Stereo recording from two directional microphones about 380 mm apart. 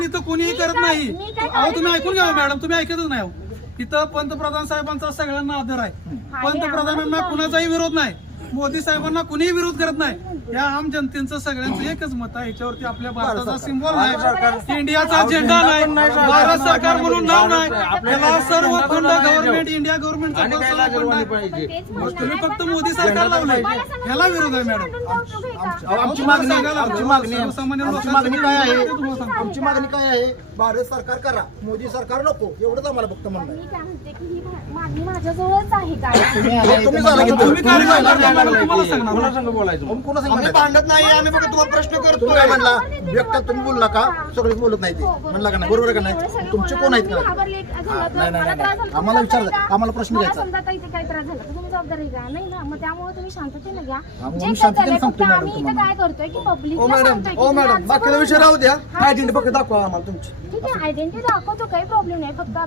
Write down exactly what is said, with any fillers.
इथं कोणीही करत नाही. अहो तुम्ही ऐकून घ्या मॅडम, तुम्ही ऐकतच नाही. इथं पंतप्रधान साहेबांचा सगळ्यांना आदर आहे. पंतप्रधानांना कुणाचाही विरोध नाही, मोदी साहेबांना कुणीही विरोध करत नाही. या आम जनतेचं सगळ्यांचं एकच मत आहे, याच्यावरती आपल्या भारताचा सिंबॉल नाही, इंडियाचा झेंडा नाही, भारत सरकार म्हणून नाव नाही, त्याला सर्व फंड गव्हर्नमेंट इंडिया गव्हर्नमेंटचा तुम्ही फक्त मोदी सरकार लावलंय, ह्याला विरोध आहे मॅडम. आमची मागणी आमची मागणी मागणी काय आहे आमची मागणी काय आहे भारत सरकार करा, मोदी सरकार नको, एवढंच आम्हाला फक्त म्हणणं आहे. मागणी माझ्याजवळच आहे. काय तुम्ही बोलायचं आम्ही भांडत नाही, आम्ही फक्त तुम्हाला प्रश्न करतो. काय म्हणला व्यक्त तुम्ही बोलला का सगळेच बोलत नाही ते म्हणला का नाही, बरोबर का नाही? तुमचे कोण आहेत का? नाही नाही आम्हाला विचारलं, आम्हाला प्रश्न घ्यायचा. समजा इथे काय त्रास झाला तर तुम्ही जबाबदारी घ्या नाही ना, मग त्यामुळे तुम्ही शांततेने घ्या. आम्ही इथे काय करतोय की पब्लिक बाकीचा विषय राहू द्या, आयडेंटिटी फक्त दाखवा आम्हाला तुमची. ठीक आहे आयडेंटिटी दाखवतो, काही प्रॉब्लेम नाही. फक्त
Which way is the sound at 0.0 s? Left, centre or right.
Centre.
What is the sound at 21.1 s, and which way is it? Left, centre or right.
A man's voice, centre.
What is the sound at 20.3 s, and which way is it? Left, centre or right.
Speech, centre.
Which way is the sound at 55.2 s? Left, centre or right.
Centre.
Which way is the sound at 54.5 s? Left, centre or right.
Centre.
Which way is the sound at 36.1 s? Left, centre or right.
Left.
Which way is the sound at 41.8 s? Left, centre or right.
Centre.